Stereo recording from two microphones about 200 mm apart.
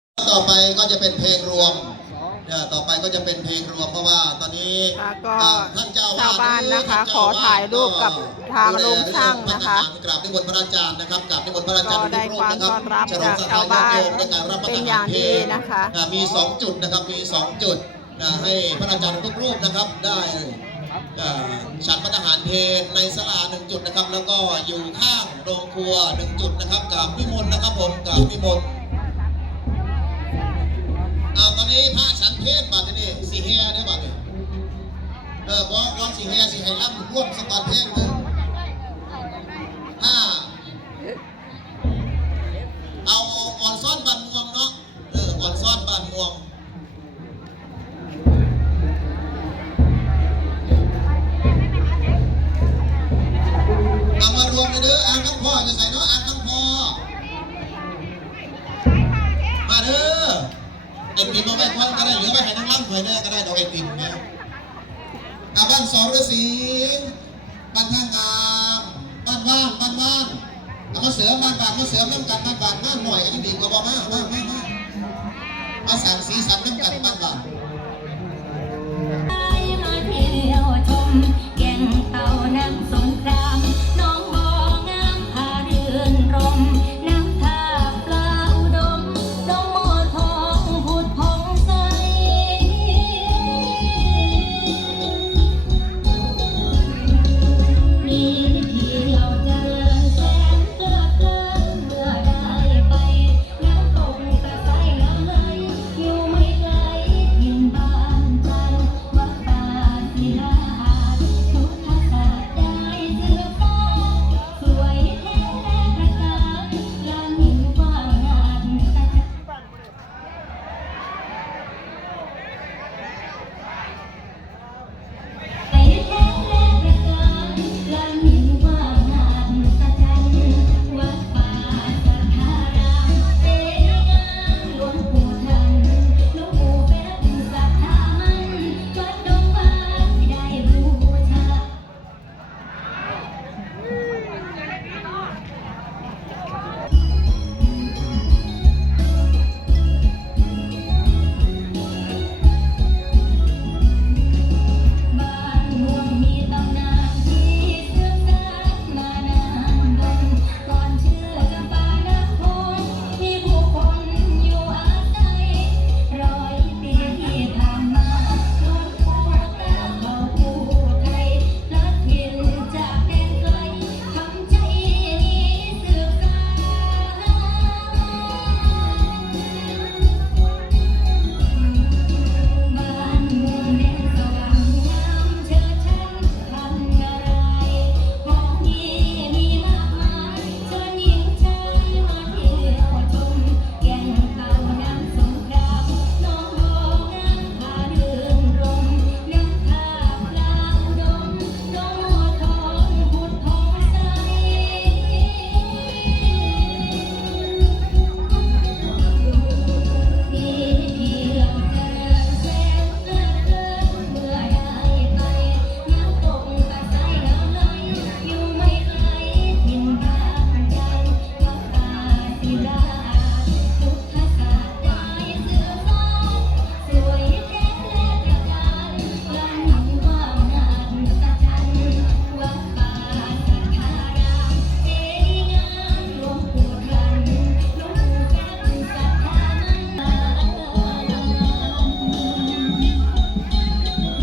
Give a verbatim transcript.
ต่อไปก็จะเป็นเพลงรวมเนี่ยต่อไปก็จะเป็นเพลงรวมเพราะว่าตอนนี้ก็ท่านเจ้าชาวบ้านนะคะขอถ่ายรูปกับทางโรงช่างนะคะกราบนิมนต์พระอาจารย์นะครับกราบนิมนต์พระอาจารย์ก็ได้ความต้อนรับจากชาวบ้านเป็นอย่างดีนะคะมีสองจุดนะครับมีสองจุดให้พระอาจารย์ทุกรูปนะครับได้ฉันพระทหารเพลในศาลาหนึ่งจุดนะครับแล้วก็อยู่ข้างโรงครัวหนึ่งจุดนะครับกับพิมลนะครับผมกับพิมลอ่าตอนนี้พระฉันเพลบาดนี้สีเฮียได้บาดนี้เออบอกก่อนสีเฮียสีไห้ล่ำร่วมสกอตเพลงเลยถ้าเอาอ่อนซ่อนบันม่วงเนาะเอออ่อนซ่อนบันม่วงเอามารวมกันเด้ออ่างข้างพ่อจะใส่เนาะอ่างข้างพ่อมาเด้อไอติมมาไปควันก็ได้เหลือไปให้นั่งล่ำหอยเด้อก็ได้ดอกไอติมเนี่ยอาบ้านสองฤาษีบ้านท่างามบ้านว่างบ้านว่างเอามาเสือบ้านบางมาเสือน้ำกันบ้านบางบ้านหน่อยก็ยังดีกว่าบ่มากมากมากมากมาสั่งสีสันน้ำกันบ้านบางมาเที่ยวชมแก่งเต่าน้ำสงครามน้องบ่องามพาเรือนรมน้ำท่าปลาอุดมดงโมทองผุดพองใสมีที่เราเจริญแสนเกลือเกินเมื่อได้ไปน้ำตกตะไคร้น้ำไหลอยู่ไม่ไกลถิ่นบ้านจันวัดป่าศิลาทุกทัศน์ใจเสือฟ้าสวยแท้ประกาศยามหิวว่างงานไปแท้ประกาศยามหิวว่างงานตะจันวัดป่าสัทธารามเจดีย์งามหลวงปู่ทันหลวงปู่แป๊บศรัทธามันวัดดงบานได้บูชาบ้านเมืองมีตำนานที่สืบสานมานานดนก่อนชื่อจำปาดงพงมีผู้คนอยู่อาศัยร้อยปีที่ผ่านมาหลวงปู่ตาเขาผู้ไทยพลัดถิ่นจากแดนไกลทำใจนี้สืบสานบ้านเมืองแดนสว่างงามเชิดชันพันนารายณ์ของดีมีมากมายเชิญหญิงชายมาเที่ยวชมแก่งเต่าน้ำสงครามน้องบ่องามพาเรือนรมน้ำท่าปลาอุดมดงโมทองผุดพองใสมีที่เราเจริญแสนเกลือเกินเมื่อได้ไปน้ำตกตะไคร้น้ำไหลอยู่ไม่ไกลถิ่นบ้านจันวัดป่าศิลาทุกทัศน์ใจเสือฟ้าสวยแท้ประกาศลำหิวว่างงานตะจันวัดป่าสัทธารามเจดีย์งามหลวงปู่ทันหลวงปู่แป๊บศรัทธามัน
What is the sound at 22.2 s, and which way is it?
Music, 30° right (ahead or behind).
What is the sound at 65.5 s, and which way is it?
A woman's voice, 45° right (ahead or behind).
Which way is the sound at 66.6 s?
40° right (ahead or behind).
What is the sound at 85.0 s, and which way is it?
Music, 5° left (ahead or behind).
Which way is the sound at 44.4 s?
30° right (ahead or behind).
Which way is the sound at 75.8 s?
45° right (ahead or behind).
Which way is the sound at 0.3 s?
20° right (ahead or behind).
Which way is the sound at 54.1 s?
25° right (ahead or behind).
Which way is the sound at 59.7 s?
25° right (ahead or behind).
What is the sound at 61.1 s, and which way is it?
A woman's voice, 30° right (ahead or behind).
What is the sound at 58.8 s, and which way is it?
Music, 40° left (ahead or behind).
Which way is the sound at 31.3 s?
30° right (ahead or behind).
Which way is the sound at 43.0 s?
25° right (ahead or behind).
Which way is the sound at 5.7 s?
25° right (ahead or behind).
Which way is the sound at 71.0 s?
45° right (ahead or behind).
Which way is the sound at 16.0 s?
25° right (ahead or behind).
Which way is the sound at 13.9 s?
25° right (ahead or behind).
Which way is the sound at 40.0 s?
25° right (ahead or behind).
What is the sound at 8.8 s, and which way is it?
Speech, 25° right (ahead or behind).